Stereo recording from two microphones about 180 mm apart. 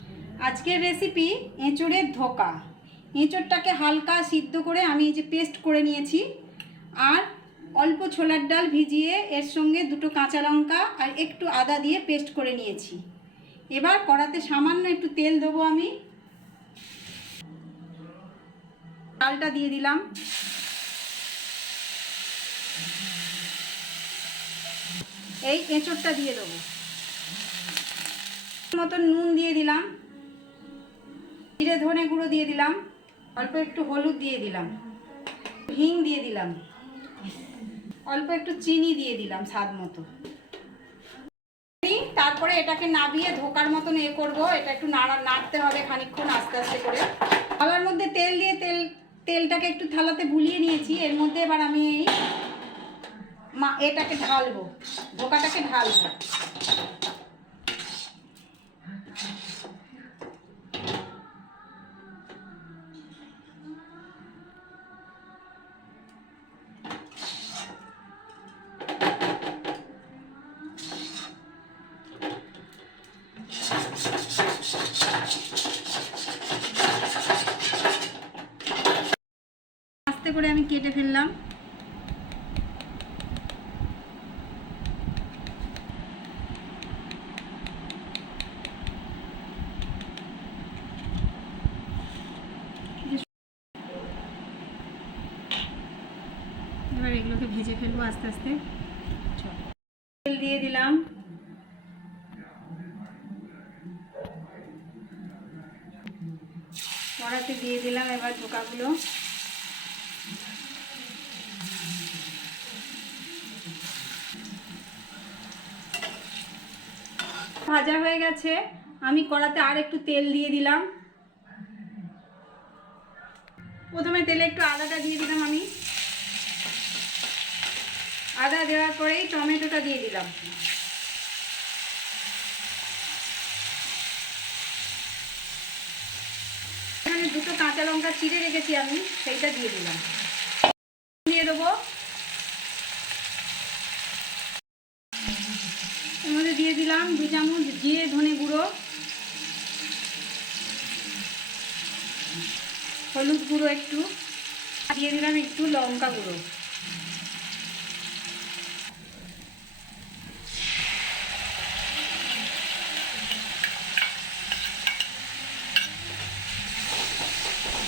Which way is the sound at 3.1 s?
30° right (ahead or behind).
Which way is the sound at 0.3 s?
Centre (ahead or behind).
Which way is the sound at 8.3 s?
45° right (ahead or behind).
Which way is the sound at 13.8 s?
50° right (ahead or behind).